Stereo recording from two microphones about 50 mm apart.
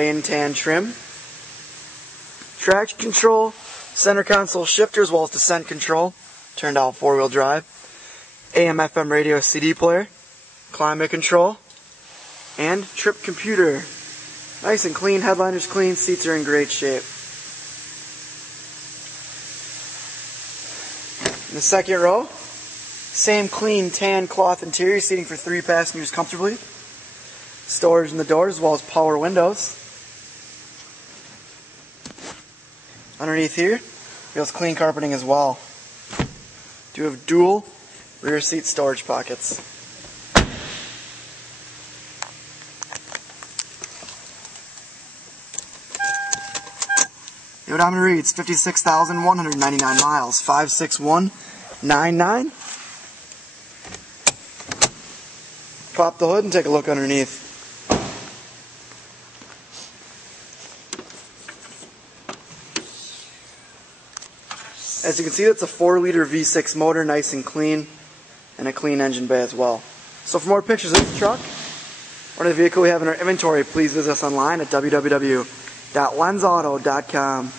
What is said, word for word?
Tan trim, traction control, center console shifter as well as descent control, turned out four-wheel drive, A M F M radio C D player, climate control, and trip computer. Nice and clean, headliner's clean, seats are in great shape. In the second row, same clean tan cloth interior, seating for three passengers comfortably. Storage in the doors as well as power windows. Underneath here, we have clean carpeting as well. Do have dual rear seat storage pockets. The odometer reads fifty-six thousand one hundred ninety-nine miles, five six one nine nine. Pop the hood and take a look underneath. As you can see, that's a four liter V six motor, nice and clean, and a clean engine bay as well. So for more pictures of this truck or the vehicle we have in our inventory, please visit us online at w w w dot lens auto dot com.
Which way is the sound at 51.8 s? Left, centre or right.
Right.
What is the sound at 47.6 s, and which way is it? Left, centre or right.
A man's voice, centre.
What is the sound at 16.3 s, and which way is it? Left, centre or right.
Speech, centre.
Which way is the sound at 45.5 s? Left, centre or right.
Centre.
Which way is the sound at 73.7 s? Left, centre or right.
Right.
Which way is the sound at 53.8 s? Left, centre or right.
Centre.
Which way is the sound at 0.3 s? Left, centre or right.
Centre.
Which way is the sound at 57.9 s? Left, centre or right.
Right.